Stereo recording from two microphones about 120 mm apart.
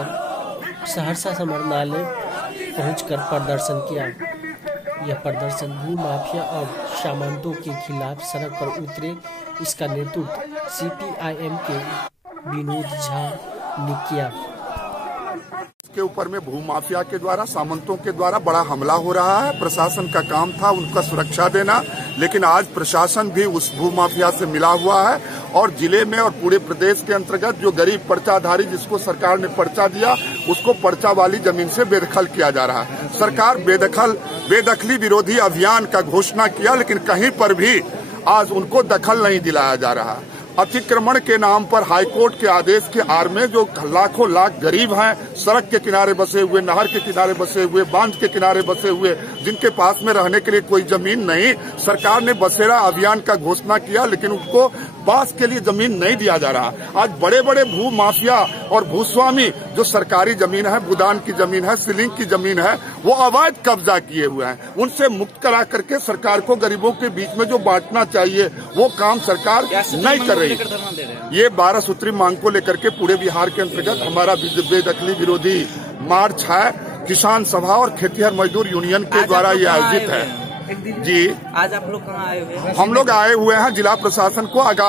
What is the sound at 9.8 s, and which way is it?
Speech, centre (ahead or behind).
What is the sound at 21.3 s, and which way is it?
Speech, 5° right (ahead or behind).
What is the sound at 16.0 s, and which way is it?
A man's voice, 10° right (ahead or behind).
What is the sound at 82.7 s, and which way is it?
Speech, 10° right (ahead or behind).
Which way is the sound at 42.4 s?
10° right (ahead or behind).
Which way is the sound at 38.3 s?
15° right (ahead or behind).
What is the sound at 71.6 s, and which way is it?
A man's voice, 15° right (ahead or behind).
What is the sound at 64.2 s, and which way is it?
Speech, 15° right (ahead or behind).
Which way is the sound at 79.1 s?
45° right (ahead or behind).